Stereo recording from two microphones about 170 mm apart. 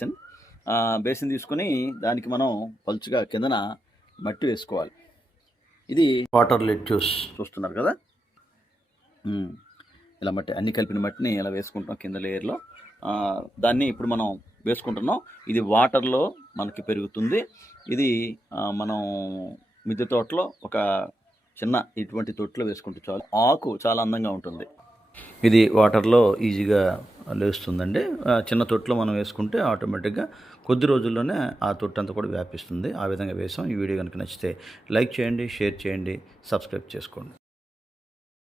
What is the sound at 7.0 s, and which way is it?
Speech, 35° left (ahead or behind).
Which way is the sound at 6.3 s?
5° left (ahead or behind).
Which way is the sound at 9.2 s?
30° left (ahead or behind).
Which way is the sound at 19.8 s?
15° left (ahead or behind).